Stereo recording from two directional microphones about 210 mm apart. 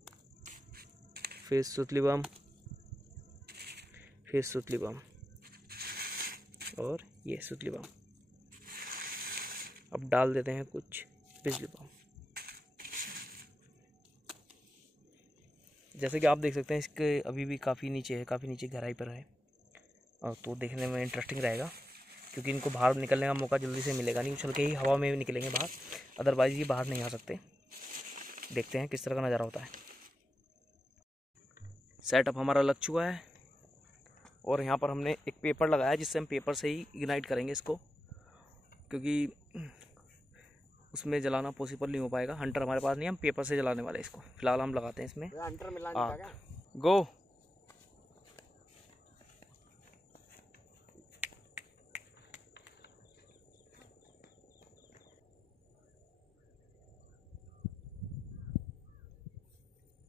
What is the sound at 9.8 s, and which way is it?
Speech, 5° right (ahead or behind).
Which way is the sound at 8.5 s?
40° right (ahead or behind).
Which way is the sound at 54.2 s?
45° left (ahead or behind).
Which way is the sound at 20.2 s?
5° right (ahead or behind).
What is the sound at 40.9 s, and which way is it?
Speech, 5° right (ahead or behind).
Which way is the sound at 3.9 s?
10° right (ahead or behind).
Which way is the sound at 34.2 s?
Centre (ahead or behind).